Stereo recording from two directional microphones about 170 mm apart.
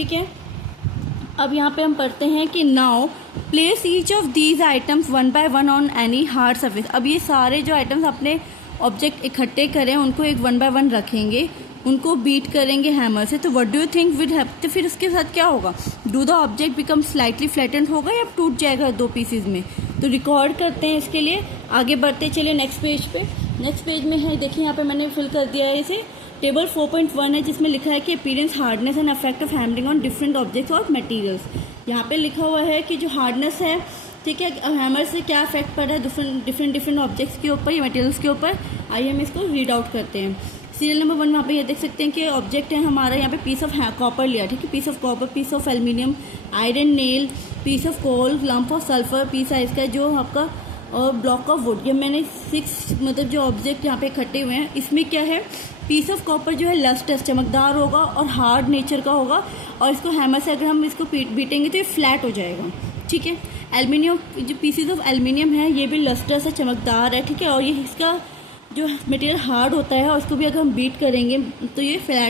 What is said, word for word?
ठीक है, अब यहाँ पे हम पढ़ते हैं कि now place each of these items one by one on any hard surface. अब ये सारे जो आइटम्स अपने ऑब्जेक्ट इकट्ठे करें उनको एक वन बाय वन रखेंगे, उनको बीट करेंगे हैमर से, तो what do you think will happen, तो फिर उसके साथ क्या होगा, do the object become slightly flattened होगा या टूट जाएगा दो पीसीज में। तो रिकॉर्ड करते हैं इसके लिए, आगे बढ़ते चलिए नेक्स्ट पेज पे। नेक्स्ट पेज में है, देखिए यहाँ पे मैंने फिल कर दिया है इसे, टेबल फोर पॉइंट वन है जिसमें लिखा है कि appearance, hardness and effect of hammering on different objects और मटेरियल्स। यहाँ पे लिखा हुआ है कि जो हार्डनेस है, ठीक है, हैमर से क्या इफेक्ट पड़ रहा है डिफरेंट डिफरेंट डिफरेंट ऑब्जेक्ट्स के ऊपर या मटेरियल्स के ऊपर। आइए हम इसको रीड आउट करते हैं। सीरियल नंबर वन, वहाँ पे ये देख सकते हैं कि ऑब्जेक्ट है हमारा, यहाँ पे पीस ऑफ कॉपर लिया, ठीक है, piece of copper, piece of aluminium, iron nail, piece of coal, lump of sulphur, piece size का जो आपका, और ब्लॉक ऑफ वुड। ये मैंने सिक्स मतलब जो ऑब्जेक्ट यहाँ पे इकट्ठे हुए हैं, इसमें क्या है, पीस ऑफ कॉपर जो है लस्टर्स चमकदार होगा और हार्ड नेचर का होगा, और इसको हैमर से अगर हम इसको बीटेंगे तो ये फ्लैट हो जाएगा, ठीक है। एल्यूमिनियम, जो पीसीज ऑफ एल्यूमिनियम है ये भी लस्टर्स है, चमकदार है, ठीक है, और ये इसका जो मटेरियल हार्ड होता है और इसको भी अगर हम बीट करेंगे तो ये फ्लैट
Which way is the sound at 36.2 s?
45° left (ahead or behind).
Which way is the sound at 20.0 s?
45° left (ahead or behind).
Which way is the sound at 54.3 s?
50° left (ahead or behind).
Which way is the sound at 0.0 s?
40° left (ahead or behind).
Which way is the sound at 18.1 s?
50° left (ahead or behind).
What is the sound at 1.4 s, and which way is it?
A woman's voice, 35° left (ahead or behind).